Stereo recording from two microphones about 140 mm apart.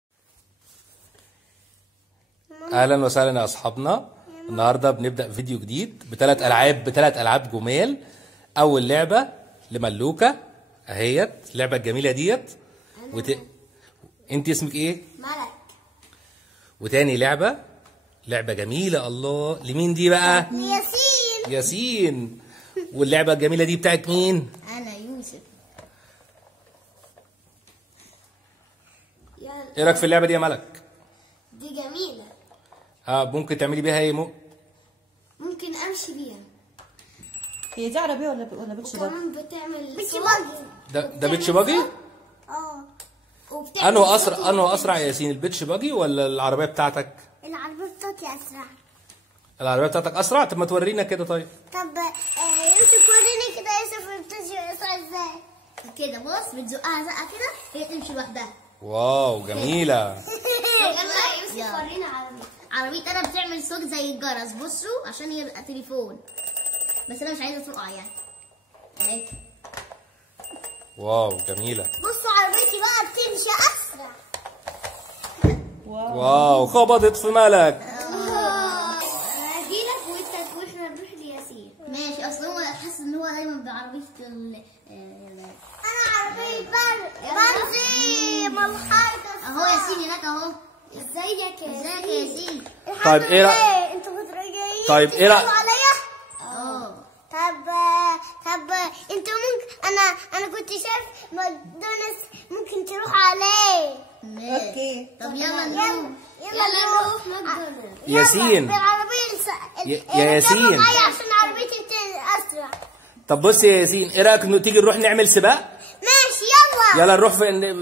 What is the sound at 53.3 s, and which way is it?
A woman's voice, centre (ahead or behind).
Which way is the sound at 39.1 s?
35° left (ahead or behind).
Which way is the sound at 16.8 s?
Centre (ahead or behind).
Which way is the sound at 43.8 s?
Centre (ahead or behind).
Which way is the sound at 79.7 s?
40° left (ahead or behind).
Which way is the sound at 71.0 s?
Centre (ahead or behind).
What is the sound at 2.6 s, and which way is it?
Speech, 5° right (ahead or behind).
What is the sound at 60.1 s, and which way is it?
Laughter, 20° left (ahead or behind).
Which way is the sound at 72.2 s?
15° left (ahead or behind).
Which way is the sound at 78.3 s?
30° left (ahead or behind).